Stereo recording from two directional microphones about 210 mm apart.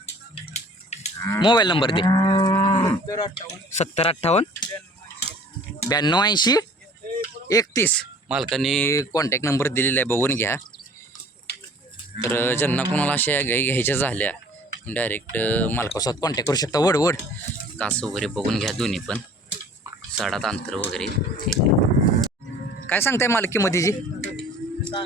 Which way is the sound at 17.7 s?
5° left (ahead or behind).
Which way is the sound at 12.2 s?
10° left (ahead or behind).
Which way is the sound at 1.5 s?
20° left (ahead or behind).